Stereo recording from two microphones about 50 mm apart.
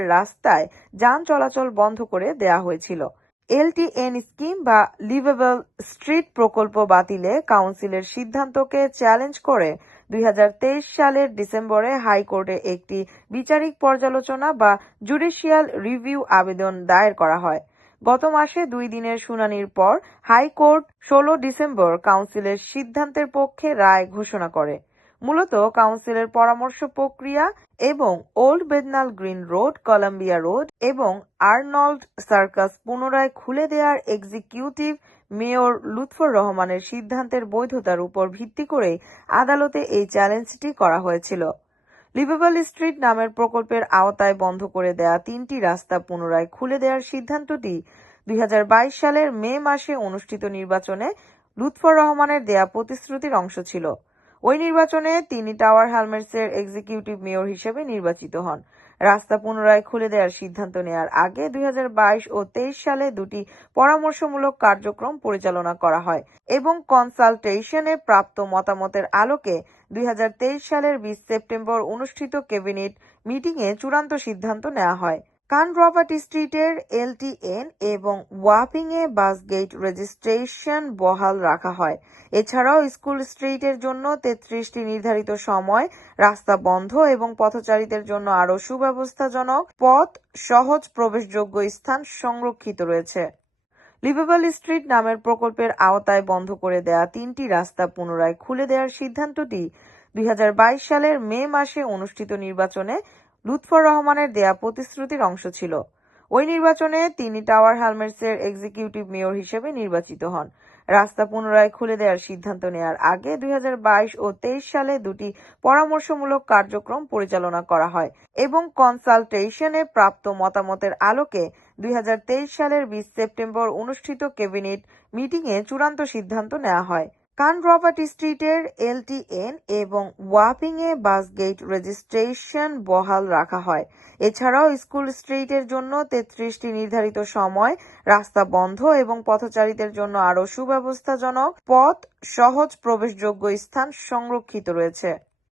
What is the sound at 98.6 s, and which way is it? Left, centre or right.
A woman's voice, right.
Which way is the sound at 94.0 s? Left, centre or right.
Right.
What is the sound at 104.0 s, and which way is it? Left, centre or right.
A woman's voice, right.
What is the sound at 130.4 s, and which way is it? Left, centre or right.
A woman's voice, right.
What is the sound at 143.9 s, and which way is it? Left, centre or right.
A woman's voice, right.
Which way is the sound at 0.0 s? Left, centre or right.
Right.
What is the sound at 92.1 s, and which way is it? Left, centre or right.
Speech, right.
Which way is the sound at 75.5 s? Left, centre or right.
Right.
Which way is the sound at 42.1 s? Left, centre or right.
Right.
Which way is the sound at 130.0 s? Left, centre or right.
Right.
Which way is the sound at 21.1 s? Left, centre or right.
Right.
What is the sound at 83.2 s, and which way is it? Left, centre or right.
Speech, right.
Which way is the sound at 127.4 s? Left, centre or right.
Right.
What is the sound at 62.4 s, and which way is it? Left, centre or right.
Speech, right.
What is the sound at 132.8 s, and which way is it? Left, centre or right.
A woman's voice, right.